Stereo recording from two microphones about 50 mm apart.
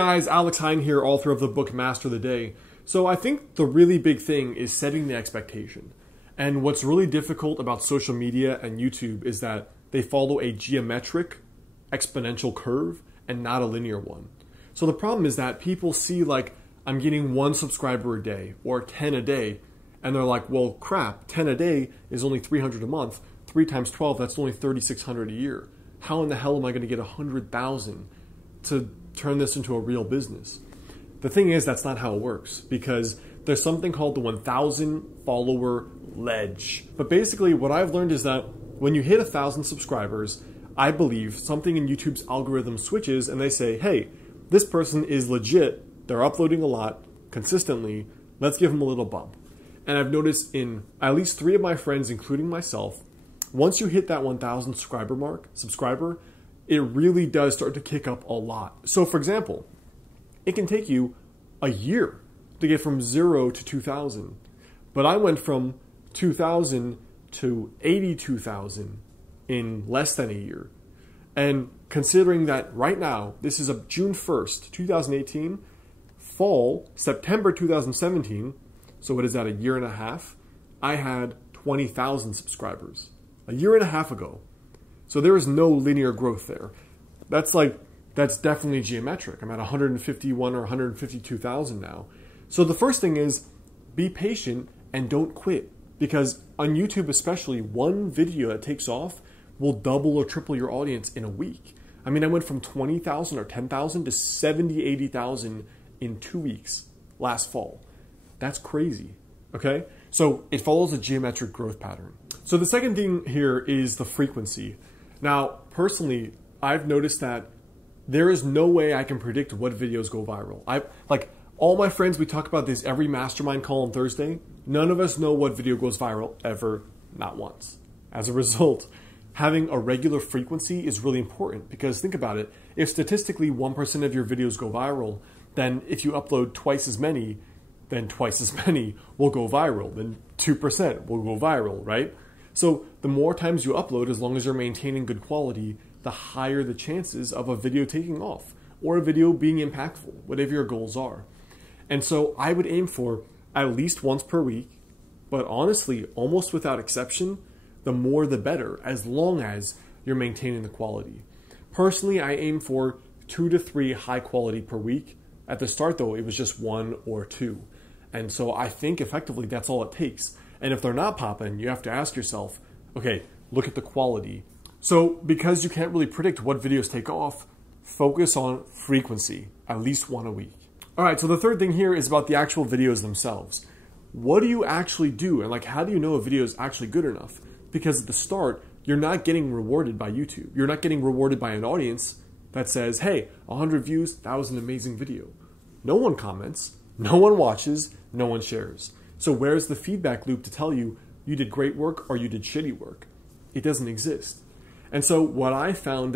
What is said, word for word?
Guys, Alex Hine here, author of the book Master the Day. So I think the really big thing is setting the expectation. And what's really difficult about social media and YouTube is that they follow a geometric exponential curve and not a linear one. So the problem is that people see like, I'm getting one subscriber a day or ten a day, and they're like, well crap, ten a day is only three hundred a month, three times twelve, that's only thirty-six hundred a year. How in the hell am I gonna get one hundred thousand to turn this into a real business? The thing is, that's not how it works, because there's something called the one thousand follower ledge. But basically what I've learned is that when you hit a thousand subscribers, I believe something in YouTube's algorithm switches and they say, hey, this person is legit, they're uploading a lot consistently, let's give them a little bump. And I've noticed in at least three of my friends, including myself, once you hit that one thousand subscriber mark, subscriber, it really does start to kick up a lot. So for example, it can take you a year to get from zero to two thousand. But I went from two thousand to eighty-two thousand in less than a year. And considering that right now, this is a June first, two thousand eighteen, fall, September two thousand seventeen, so what is that, a year and a half? I had twenty thousand subscribers a year and a half ago. So there is no linear growth there. That's like, that's definitely geometric. I'm at one hundred fifty-one or one hundred fifty-two thousand now. So the first thing is be patient and don't quit, because on YouTube especially, one video that takes off will double or triple your audience in a week. I mean, I went from twenty thousand or ten thousand to seventy, eighty thousand in two weeks last fall. That's crazy, okay? So it follows a geometric growth pattern. So the second thing here is the frequency. Now, personally, I've noticed that there is no way I can predict what videos go viral. I like all my friends, we talk about this every mastermind call on Thursday. None of us know what video goes viral ever, not once. As a result, having a regular frequency is really important, because think about it. If statistically one percent of your videos go viral, then if you upload twice as many, then twice as many will go viral. Then two percent will go viral, right? So the more times you upload, as long as you're maintaining good quality, the higher the chances of a video taking off or a video being impactful, whatever your goals are. And so I would aim for at least once per week, but honestly, almost without exception, the more the better, as long as you're maintaining the quality. Personally, I aim for two to three high quality per week. At the start though, it was just one or two. And so I think effectively that's all it takes. And if they're not popping, you have to ask yourself, okay, look at the quality. So because you can't really predict what videos take off, focus on frequency, at least one a week. All right, so the third thing here is about the actual videos themselves. What do you actually do? And like, how do you know a video is actually good enough? Because at the start, you're not getting rewarded by YouTube. You're not getting rewarded by an audience that says, hey, one hundred views, that was an amazing video. No one comments, no one watches, no one shares. So where's the feedback loop to tell you you did great work or you did shitty work? It doesn't exist. And so what I found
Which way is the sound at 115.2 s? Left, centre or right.
Right.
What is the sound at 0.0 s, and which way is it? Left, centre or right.
Speech, right.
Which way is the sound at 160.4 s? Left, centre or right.
Right.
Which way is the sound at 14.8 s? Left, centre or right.
Right.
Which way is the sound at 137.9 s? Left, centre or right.
Right.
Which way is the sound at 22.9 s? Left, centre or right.
Right.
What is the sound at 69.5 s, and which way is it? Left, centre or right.
Speech, right.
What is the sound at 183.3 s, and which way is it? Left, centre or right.
Speech, right.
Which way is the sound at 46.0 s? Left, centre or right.
Right.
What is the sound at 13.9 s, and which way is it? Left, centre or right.
Speech, right.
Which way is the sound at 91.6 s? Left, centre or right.
Right.